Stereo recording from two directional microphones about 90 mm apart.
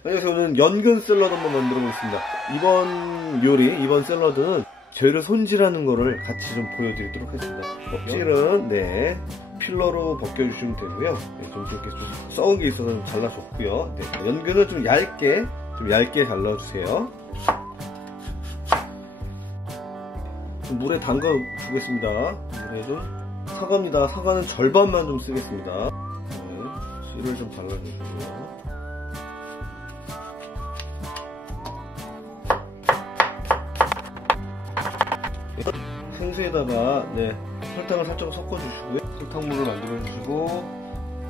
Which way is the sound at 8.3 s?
25° left (ahead or behind).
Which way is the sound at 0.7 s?
55° left (ahead or behind).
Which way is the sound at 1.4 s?
Centre (ahead or behind).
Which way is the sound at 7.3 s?
Centre (ahead or behind).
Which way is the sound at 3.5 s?
30° left (ahead or behind).